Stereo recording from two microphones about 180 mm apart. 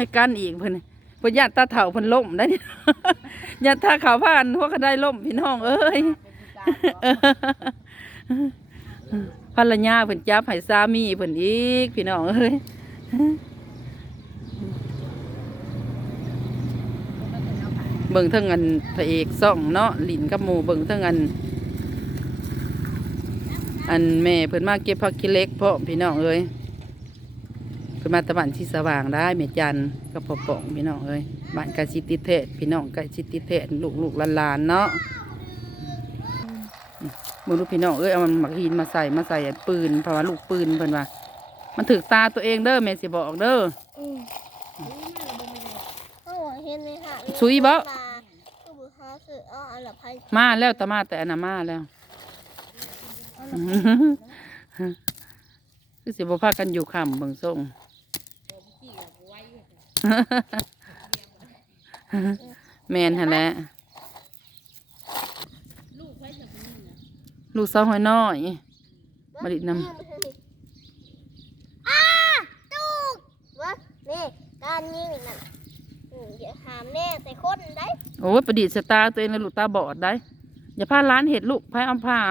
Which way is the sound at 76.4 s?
30° left (ahead or behind).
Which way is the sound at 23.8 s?
Centre (ahead or behind).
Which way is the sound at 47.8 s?
35° left (ahead or behind).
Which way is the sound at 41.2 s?
30° left (ahead or behind).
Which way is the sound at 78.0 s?
5° left (ahead or behind).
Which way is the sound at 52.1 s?
25° left (ahead or behind).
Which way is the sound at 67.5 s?
Centre (ahead or behind).